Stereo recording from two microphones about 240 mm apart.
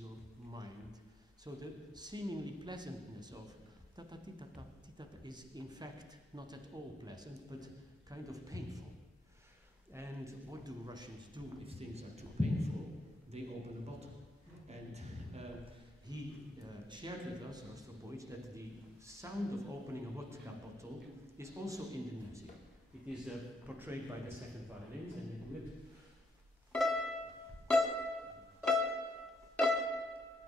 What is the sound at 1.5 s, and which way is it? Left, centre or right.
A man's voice, centre.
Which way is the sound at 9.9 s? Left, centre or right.
Centre.